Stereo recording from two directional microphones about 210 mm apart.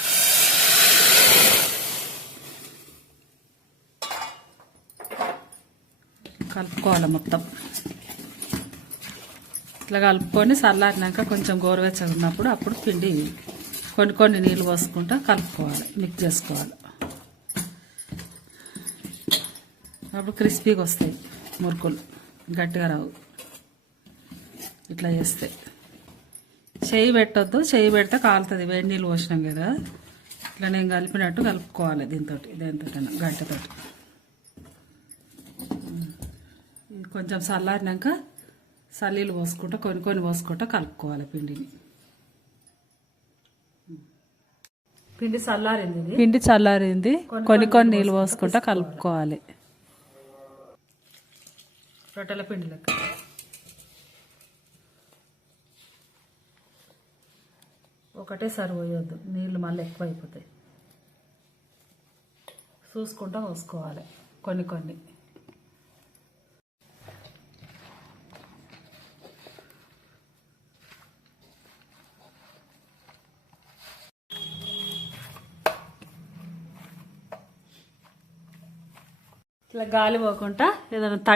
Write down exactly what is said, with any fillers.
కలుపుకోవాలి మొత్తం. ఇట్లా కలుపుకొని చల్లారినాక కొంచెం గోరువెచ్చగా ఉన్నప్పుడు అప్పుడు పిండి కొన్ని కొన్ని నీళ్ళు పోసుకుంటా కలుపుకోవాలి, మిక్స్ చేసుకోవాలి. అప్పుడు క్రిస్పీగా వస్తాయి మురుకులు, గట్టిగా రావు. ఇట్లా చేస్తే చెయ్యి పెట్టొద్దు, చెయ్యి పెడితే కాలుతుంది, వేడి నీళ్ళు పోసినాం కదా. ఇట్లా నేను కలిపినట్టు కలుపుకోవాలి దీంతో, దేనితో గంటతో. కొంచెం చల్లారినాక చల్లీలు పోసుకుంటా కొన్ని కొన్ని పోసుకుంటా కలుపుకోవాలి పిండిని. పిండి చల్లారింది పిండి చల్లారింది కొన్ని కొన్ని నీళ్ళు పోసుకుంటా కలుపుకోవాలి. రొట్టెల పిండి లెక్క ఒకటేసారి పోయొద్దు, నీళ్ళు మళ్ళీ ఎక్కువ అయిపోతాయి. చూసుకుంటా పోసుకోవాలి కొన్ని కొన్ని. ఇట్లా గాలి పోకుండా ఏదైనా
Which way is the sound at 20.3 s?
55° right (ahead or behind).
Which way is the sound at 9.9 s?
55° right (ahead or behind).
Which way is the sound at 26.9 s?
60° right (ahead or behind).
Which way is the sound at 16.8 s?
55° right (ahead or behind).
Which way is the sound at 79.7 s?
10° right (ahead or behind).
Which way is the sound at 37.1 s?
55° right (ahead or behind).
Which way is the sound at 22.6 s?
55° right (ahead or behind).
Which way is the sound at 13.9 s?
55° right (ahead or behind).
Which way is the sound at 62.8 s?
5° right (ahead or behind).